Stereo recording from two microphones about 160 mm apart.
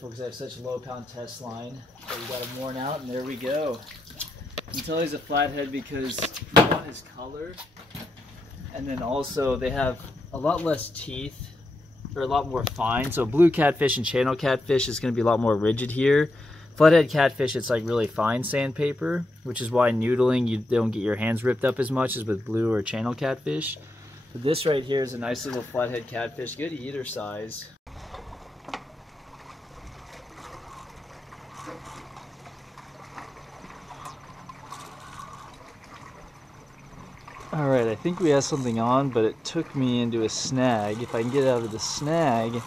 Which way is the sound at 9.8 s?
10° left (ahead or behind).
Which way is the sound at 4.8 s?
90° right.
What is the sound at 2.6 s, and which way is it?
Speech, 45° right (ahead or behind).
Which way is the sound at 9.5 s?
5° right (ahead or behind).